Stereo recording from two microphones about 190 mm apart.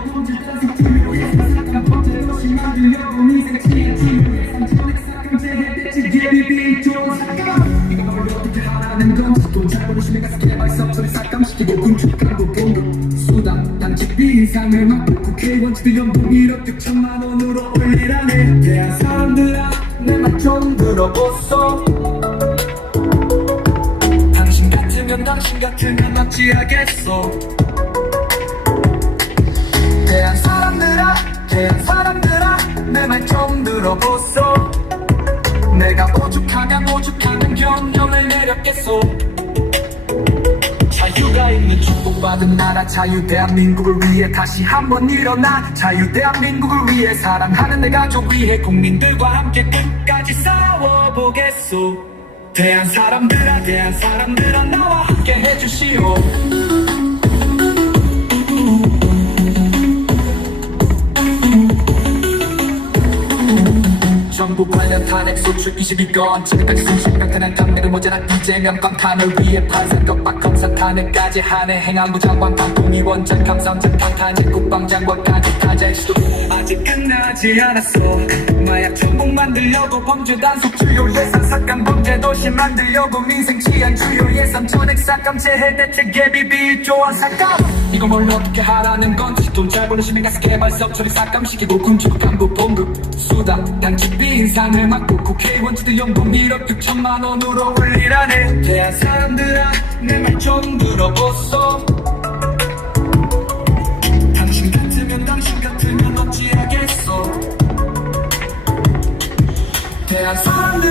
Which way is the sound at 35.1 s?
15° right (ahead or behind).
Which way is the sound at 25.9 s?
50° left (ahead or behind).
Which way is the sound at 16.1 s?
45° left (ahead or behind).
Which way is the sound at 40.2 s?
40° right (ahead or behind).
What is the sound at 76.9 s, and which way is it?
Music, 45° right (ahead or behind).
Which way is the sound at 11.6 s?
35° left (ahead or behind).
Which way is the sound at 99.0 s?
55° left (ahead or behind).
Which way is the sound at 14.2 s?
35° left (ahead or behind).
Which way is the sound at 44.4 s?
15° right (ahead or behind).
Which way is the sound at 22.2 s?
25° left (ahead or behind).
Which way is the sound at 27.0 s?
35° left (ahead or behind).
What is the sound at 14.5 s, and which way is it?
Music, 50° left (ahead or behind).